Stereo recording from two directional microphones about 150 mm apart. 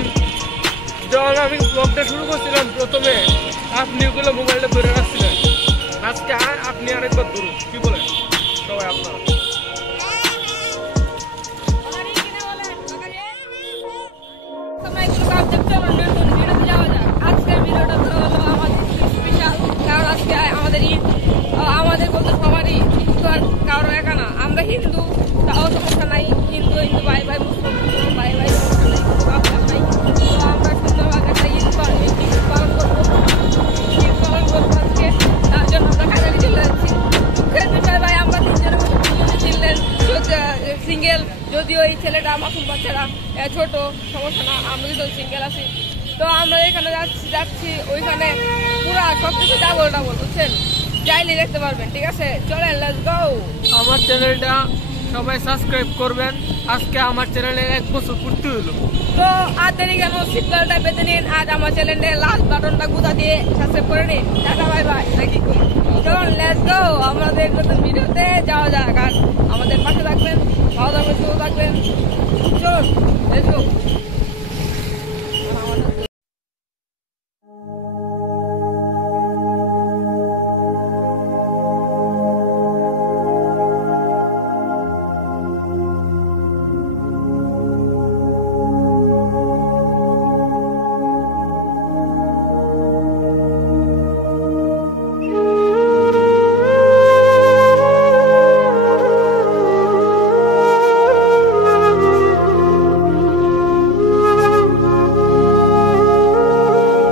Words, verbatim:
যখন আমি ব্লগটা শুরু করছিলাম প্রথমে আপনি ওগুলো মোবাইলটা ধরে রাখছিলেন, আজকে আপনি আরেকবার ধরুন, কি বলেন সবাই আপনারা? আজকের ভিডিওটা তো হলো আমাদের স্পেশাল, কারণ আজকে আমাদের ঈদ, আমাদের বলতে সবারই, কারো একা না, আমরা হিন্দু তাও সমস্যা নাই, হিন্দু হিন্দু ভাই ভাই, মুসলিম মুসলিম ভাই ভাই, সমস্যা নাই, তো আমরা সুন্দরভাবে একটা ঈদ ঈদ পালন করবো, ঈদ পালন করবো আজকে, তার জন্য আমরা কাজালি চলে যাচ্ছি। দুঃখের বিষয় ভাই, আমরা তিনজনের মধ্যে ছিলেন সিঙ্গেল, যদিও এই ছেলেটা মাসুম বাচ্চারা ছোট, সমস্যা না, আমরা দুজন সিঙ্গেল আছি। তো আমরা এখানে যাচ্ছি যাচ্ছি ওইখানে পুরা সব কিছু ডাবল ডাবল, বুঝছেন, চাইলে দেখতে পারবেন, ঠিক আছে? চলেন, লেটস গো। আমার চ্যানেলটা সবাই সাবস্ক্রাইব করবেন, আজকে আমার চ্যানেলে এক বছর পূর্তি হলো। তো আর দেরি কেন, সিটবেল্টটা বেঁধে নিন, আজ আমার চ্যানেলে লাস্ট বাটনটা গুঁতা দিয়ে সাবস্ক্রাইব করে নিন। টাটা বাই বাই, নাকি চলুন লেটস গো, আমাদের নতুন ভিডিওতে যাওয়া যাক, আর আমাদের পাশে থাকবেন, ভালো থাকবেন, সুস্থ থাকবেন, চলুন লেটস গো।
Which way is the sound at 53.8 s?
25° left (ahead or behind).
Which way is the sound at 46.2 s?
10° right (ahead or behind).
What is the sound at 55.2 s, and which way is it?
Speech, 5° left (ahead or behind).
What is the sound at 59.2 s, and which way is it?
Speech, 15° right (ahead or behind).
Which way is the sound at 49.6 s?
10° right (ahead or behind).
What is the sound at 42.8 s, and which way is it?
Vehicle, 10° right (ahead or behind).